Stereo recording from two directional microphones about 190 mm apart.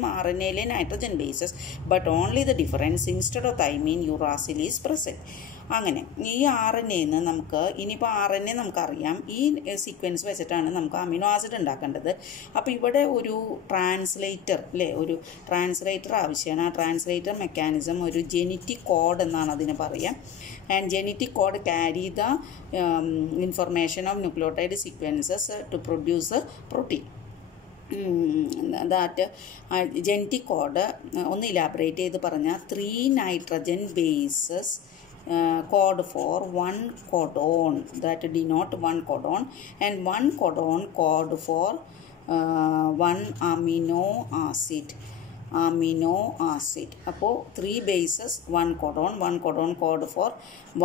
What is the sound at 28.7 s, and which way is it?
Speech, 50° left (ahead or behind).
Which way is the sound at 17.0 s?
45° left (ahead or behind).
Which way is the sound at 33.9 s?
45° left (ahead or behind).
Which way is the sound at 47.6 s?
45° left (ahead or behind).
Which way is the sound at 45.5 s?
45° left (ahead or behind).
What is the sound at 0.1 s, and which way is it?
A woman's voice, 45° left (ahead or behind).